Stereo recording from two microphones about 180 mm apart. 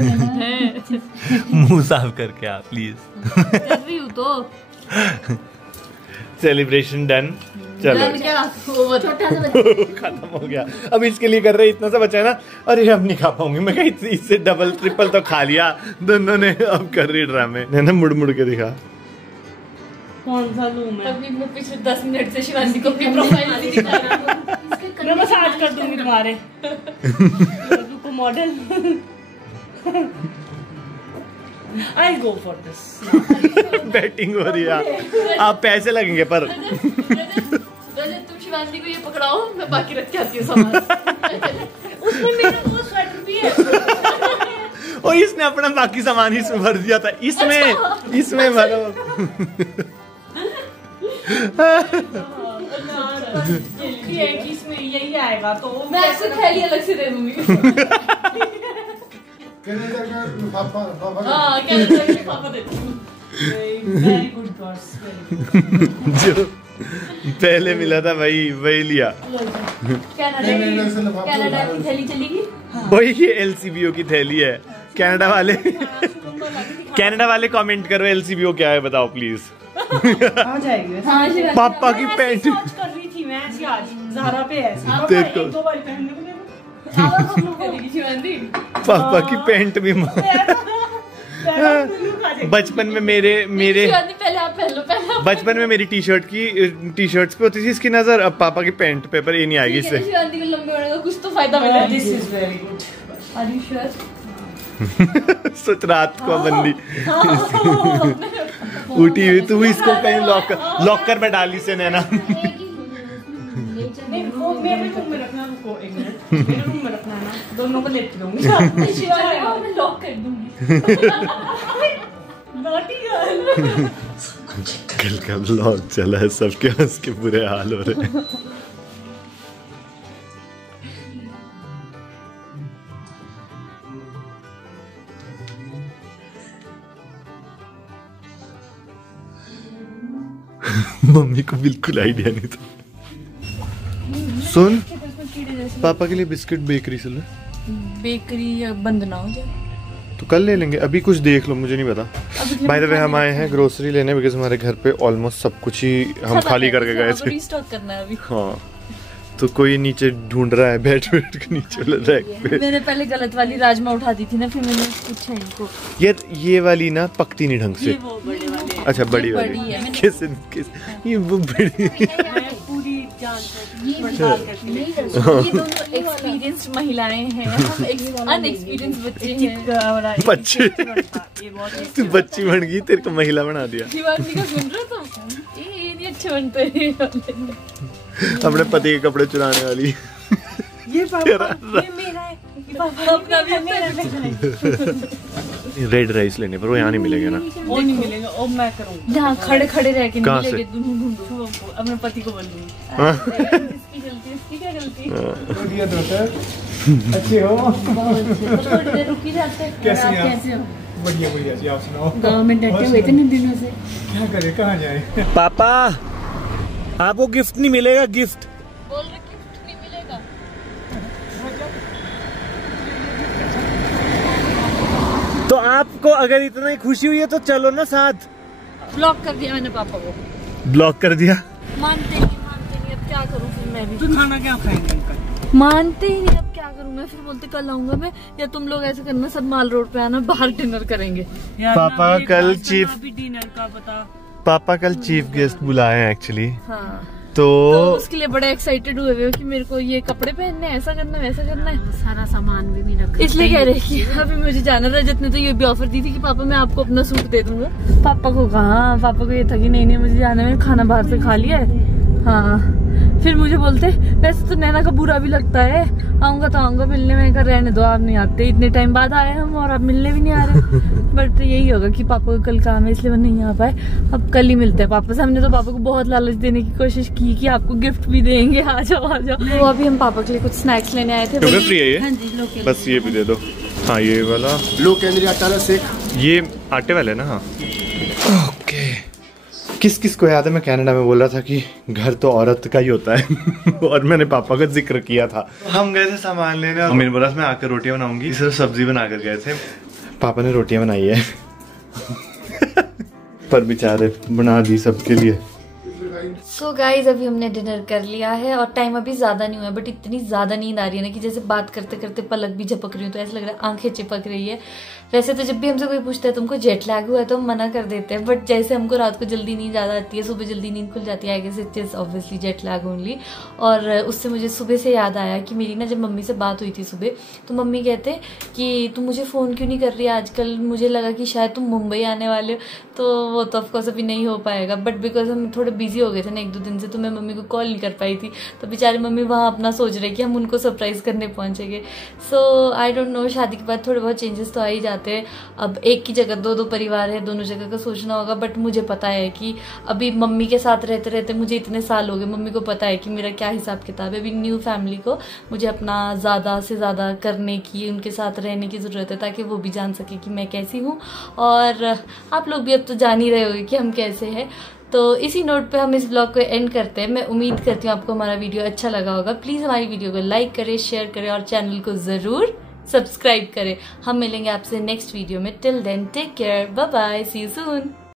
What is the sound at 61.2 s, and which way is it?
Speech, 25° right (ahead or behind).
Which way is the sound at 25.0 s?
45° left (ahead or behind).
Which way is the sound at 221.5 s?
90° left.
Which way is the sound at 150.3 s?
5° left (ahead or behind).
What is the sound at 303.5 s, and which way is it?
Speech, 10° left (ahead or behind).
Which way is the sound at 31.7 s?
55° left (ahead or behind).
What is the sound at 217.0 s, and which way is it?
Speech, 30° right (ahead or behind).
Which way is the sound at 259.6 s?
10° left (ahead or behind).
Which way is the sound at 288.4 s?
Centre (ahead or behind).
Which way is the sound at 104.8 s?
Centre (ahead or behind).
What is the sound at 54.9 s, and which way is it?
A woman's voice, 20° left (ahead or behind).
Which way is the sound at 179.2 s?
5° left (ahead or behind).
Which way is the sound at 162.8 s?
10° right (ahead or behind).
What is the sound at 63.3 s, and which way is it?
A man's voice, 5° left (ahead or behind).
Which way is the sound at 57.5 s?
Centre (ahead or behind).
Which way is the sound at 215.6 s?
20° right (ahead or behind).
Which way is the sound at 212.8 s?
70° left (ahead or behind).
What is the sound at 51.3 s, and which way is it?
A man's voice, 5° left (ahead or behind).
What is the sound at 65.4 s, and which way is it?
A man's voice, centre (ahead or behind).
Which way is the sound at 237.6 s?
15° left (ahead or behind).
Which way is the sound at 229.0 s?
Centre (ahead or behind).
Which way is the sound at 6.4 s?
Centre (ahead or behind).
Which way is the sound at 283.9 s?
5° left (ahead or behind).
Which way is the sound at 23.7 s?
Centre (ahead or behind).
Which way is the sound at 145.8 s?
Centre (ahead or behind).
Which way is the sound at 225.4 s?
25° right (ahead or behind).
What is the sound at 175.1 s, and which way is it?
A woman's voice, centre (ahead or behind).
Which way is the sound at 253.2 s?
15° left (ahead or behind).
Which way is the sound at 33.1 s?
Centre (ahead or behind).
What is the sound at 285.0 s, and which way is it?
Speech, 15° right (ahead or behind).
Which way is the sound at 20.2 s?
30° left (ahead or behind).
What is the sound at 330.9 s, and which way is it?
A woman's voice, 5° left (ahead or behind).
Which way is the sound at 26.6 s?
Centre (ahead or behind).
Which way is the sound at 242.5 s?
15° left (ahead or behind).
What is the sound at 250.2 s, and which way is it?
A woman's voice, 10° left (ahead or behind).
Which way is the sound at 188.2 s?
Centre (ahead or behind).